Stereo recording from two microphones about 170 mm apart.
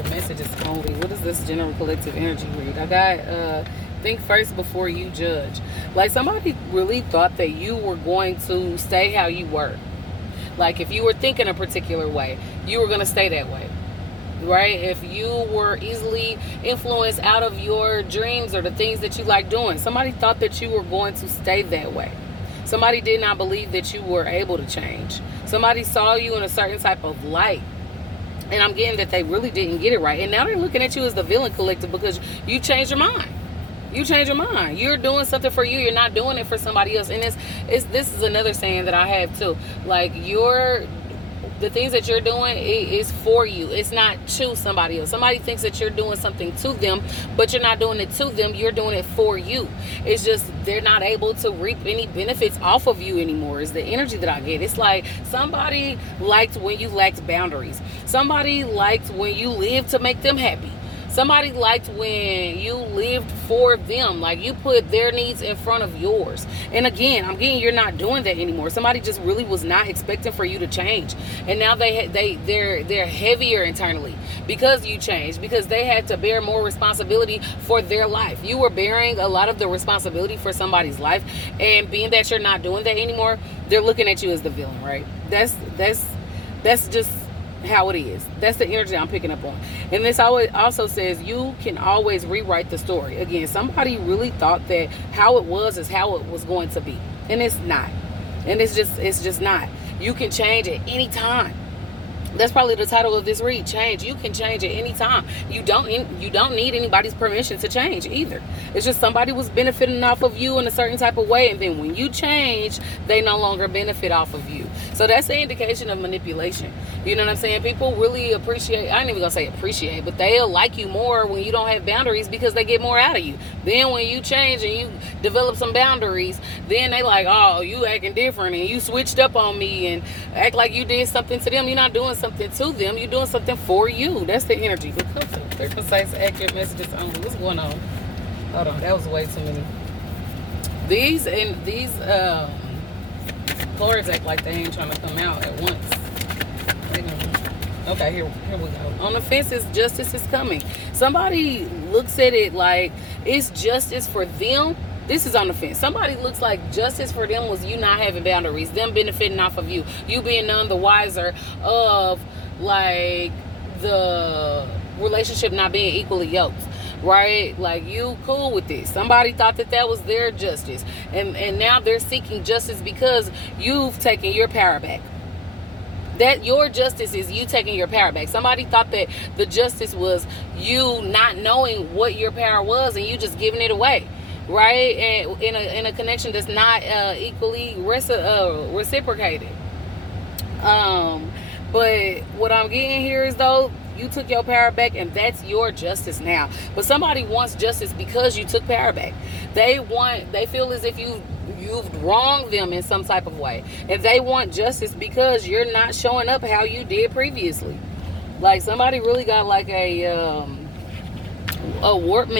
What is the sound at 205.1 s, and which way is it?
Speech, 40° left (ahead or behind).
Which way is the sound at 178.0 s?
35° left (ahead or behind).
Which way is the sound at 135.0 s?
55° left (ahead or behind).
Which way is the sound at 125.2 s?
35° left (ahead or behind).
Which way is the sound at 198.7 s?
35° left (ahead or behind).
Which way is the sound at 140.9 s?
50° left (ahead or behind).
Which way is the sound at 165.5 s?
35° left (ahead or behind).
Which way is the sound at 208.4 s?
40° left (ahead or behind).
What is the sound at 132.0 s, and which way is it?
Speech, 35° left (ahead or behind).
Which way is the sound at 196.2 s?
40° left (ahead or behind).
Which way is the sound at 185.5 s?
35° left (ahead or behind).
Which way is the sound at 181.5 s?
35° left (ahead or behind).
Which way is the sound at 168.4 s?
35° left (ahead or behind).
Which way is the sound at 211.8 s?
35° left (ahead or behind).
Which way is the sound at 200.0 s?
40° left (ahead or behind).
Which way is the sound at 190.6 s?
60° left (ahead or behind).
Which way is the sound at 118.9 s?
35° left (ahead or behind).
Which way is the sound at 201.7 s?
30° left (ahead or behind).